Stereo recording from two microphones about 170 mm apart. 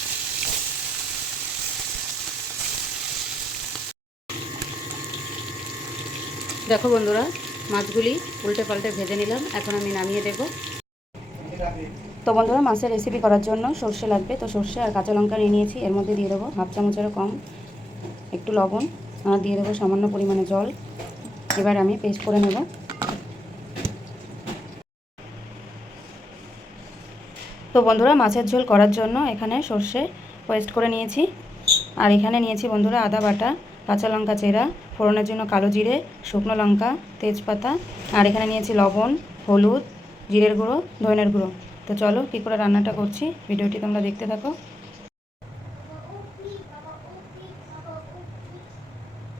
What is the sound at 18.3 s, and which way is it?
A woman's voice, centre (ahead or behind).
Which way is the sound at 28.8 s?
15° left (ahead or behind).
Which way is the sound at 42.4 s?
10° left (ahead or behind).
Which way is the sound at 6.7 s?
Centre (ahead or behind).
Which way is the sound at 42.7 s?
5° right (ahead or behind).